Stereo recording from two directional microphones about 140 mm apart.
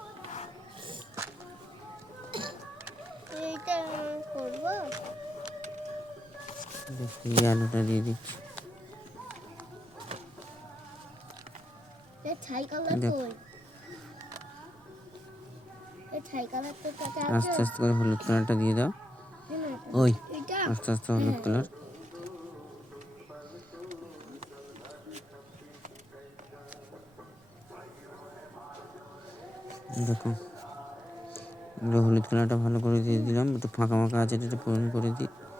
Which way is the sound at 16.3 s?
65° right (ahead or behind).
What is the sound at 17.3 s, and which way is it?
Speech, 10° left (ahead or behind).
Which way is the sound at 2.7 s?
15° right (ahead or behind).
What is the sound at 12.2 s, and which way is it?
Music, 65° right (ahead or behind).